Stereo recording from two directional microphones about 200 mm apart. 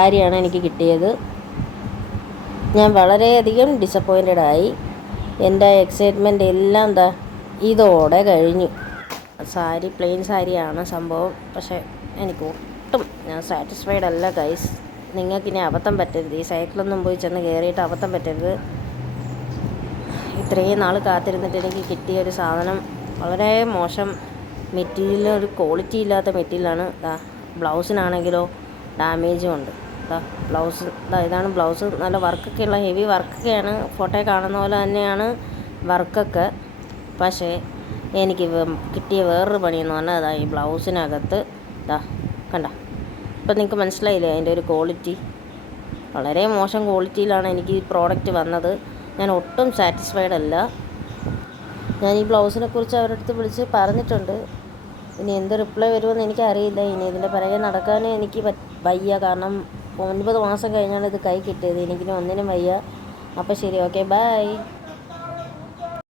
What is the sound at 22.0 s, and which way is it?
Speech, 25° left (ahead or behind).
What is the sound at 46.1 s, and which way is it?
Speech, 25° left (ahead or behind).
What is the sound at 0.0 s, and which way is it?
A woman's voice, 25° left (ahead or behind).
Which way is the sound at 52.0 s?
20° left (ahead or behind).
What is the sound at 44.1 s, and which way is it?
Speech, 25° left (ahead or behind).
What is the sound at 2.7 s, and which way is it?
A woman's voice, 25° left (ahead or behind).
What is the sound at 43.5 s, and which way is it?
Speech, 25° left (ahead or behind).